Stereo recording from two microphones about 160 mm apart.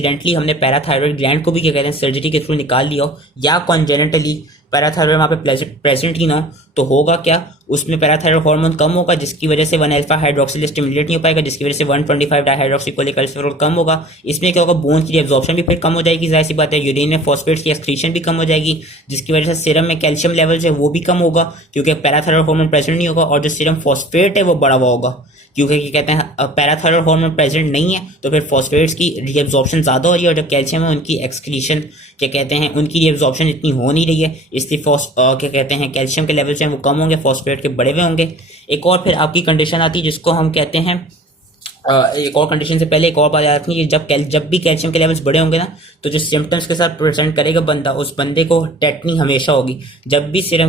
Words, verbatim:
Accidentally हमने parathyroid gland को भी क्या कहते हैं सर्जरी के थ्रू निकाल लिया हो, या कॉन्जेनिटली पैराथायरॉयड वहाँ पे प्रेजेंट ही ना हो, तो होगा क्या, उसमें पैराथायरॉयड हार्मोन कम होगा, जिसकी वजह से वन अल्फा हाइड्रोक्सिल स्टिमुलेट नहीं हो पाएगा, जिसकी वजह से वन ट्वेंटी फाइव डाइहाइड्रोक्सीकोलिक कम होगा। इसमें क्या होगा, बोन की एब्जॉर्प्शन भी फिर कम हो जाएगी, जाहिर सी बात है। यूरिन में फॉस्फेट्स की एक्सक्रीशन भी कम हो जाएगी, जिसकी वजह से सीरम में कैल्शियम लेवल जो है वो भी कम होगा, क्योंकि पैराथायरॉयड हार्मोन प्रेजेंट नहीं होगा, और जो सीरम फॉस्फेट है वो बढ़ा हुआ होगा, क्योंकि क्या कहते हैं पैराथायरॉयड हार्मोन प्रेजेंट नहीं है, तो फिर फॉस्फेट्स की रीअब्जॉर्प्शन ज़्यादा हो रही है, और जो कैल्शियम है उनकी एक्सक्रीशन क्या कहते हैं उनकी रीअब्जॉर्प्शन इतनी हो नहीं रही है, इसलिए क्या कहते हैं कैल्शियम के लेवल जो है वो कम होंगे, फॉस्फेट के बढ़े हुए होंगे। एक और फिर आपकी कंडीशन आती है जिसको हम कहते हैं Uh, एक और कंडीशन से पहले एक और बात याद रखनी कि जब जब भी कैल्शियम के लेवल्स बड़े होंगे ना, तो जो सिम्टम्स के साथ प्रेजेंट करेगा बंदा, उस बंदे को टेटनी हमेशा होगी। जब भी सीरम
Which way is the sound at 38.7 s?
40° left (ahead or behind).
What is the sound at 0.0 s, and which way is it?
Speech, 35° left (ahead or behind).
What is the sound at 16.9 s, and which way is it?
Speech, 45° left (ahead or behind).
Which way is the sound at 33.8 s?
45° left (ahead or behind).